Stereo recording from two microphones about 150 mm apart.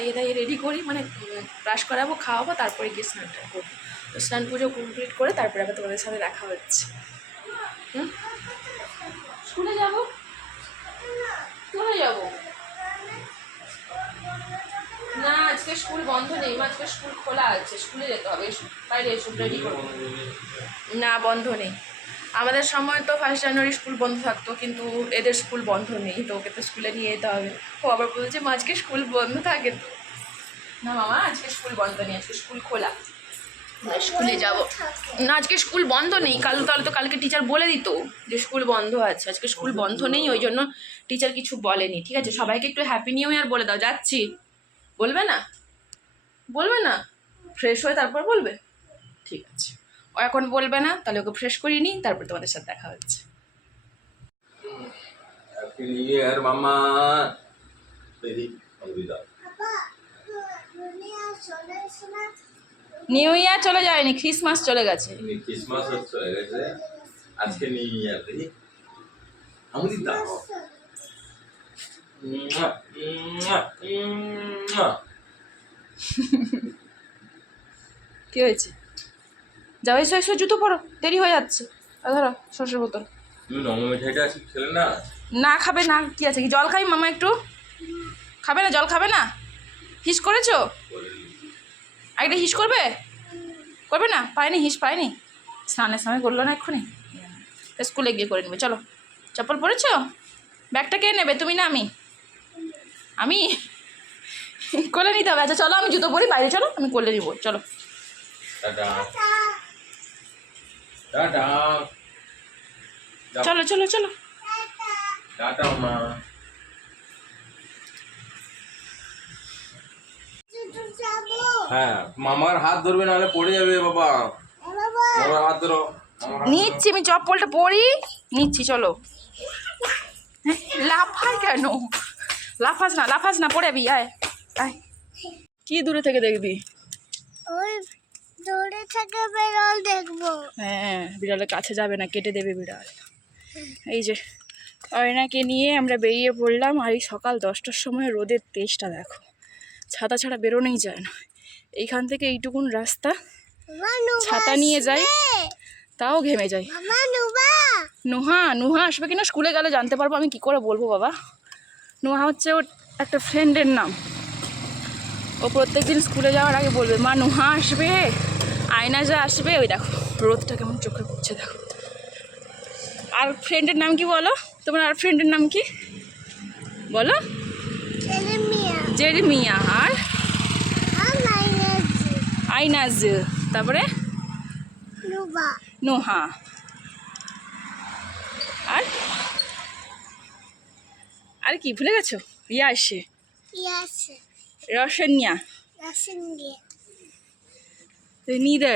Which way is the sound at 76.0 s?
10° right (ahead or behind).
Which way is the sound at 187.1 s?
5° right (ahead or behind).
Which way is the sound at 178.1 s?
5° left (ahead or behind).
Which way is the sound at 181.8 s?
90° left.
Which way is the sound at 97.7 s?
Centre (ahead or behind).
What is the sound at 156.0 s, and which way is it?
A child's voice, centre (ahead or behind).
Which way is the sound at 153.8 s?
20° left (ahead or behind).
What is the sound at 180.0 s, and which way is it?
Vehicle, 40° left (ahead or behind).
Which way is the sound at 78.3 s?
15° right (ahead or behind).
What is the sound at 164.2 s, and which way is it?
Vehicle, 90° left.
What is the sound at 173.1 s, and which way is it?
Speech, centre (ahead or behind).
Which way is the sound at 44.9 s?
10° left (ahead or behind).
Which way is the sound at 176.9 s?
Centre (ahead or behind).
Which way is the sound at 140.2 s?
15° right (ahead or behind).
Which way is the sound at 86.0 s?
15° left (ahead or behind).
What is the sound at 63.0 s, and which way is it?
A woman's voice, 5° right (ahead or behind).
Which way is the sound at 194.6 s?
10° right (ahead or behind).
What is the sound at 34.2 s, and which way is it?
A woman's voice, 20° left (ahead or behind).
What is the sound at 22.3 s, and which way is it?
A woman's voice, 5° left (ahead or behind).